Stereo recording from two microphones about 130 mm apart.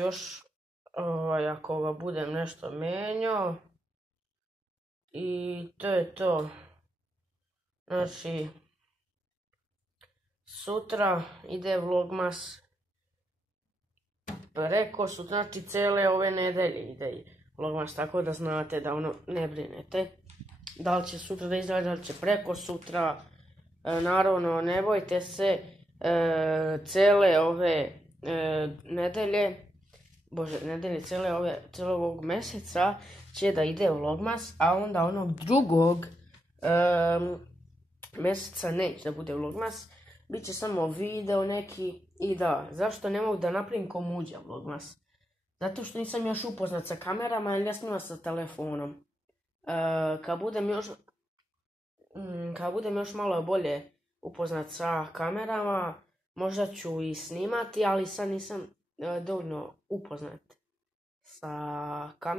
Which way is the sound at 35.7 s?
20° left (ahead or behind).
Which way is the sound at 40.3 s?
20° left (ahead or behind).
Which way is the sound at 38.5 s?
5° left (ahead or behind).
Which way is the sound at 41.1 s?
25° left (ahead or behind).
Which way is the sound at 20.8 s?
5° right (ahead or behind).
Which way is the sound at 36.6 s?
15° left (ahead or behind).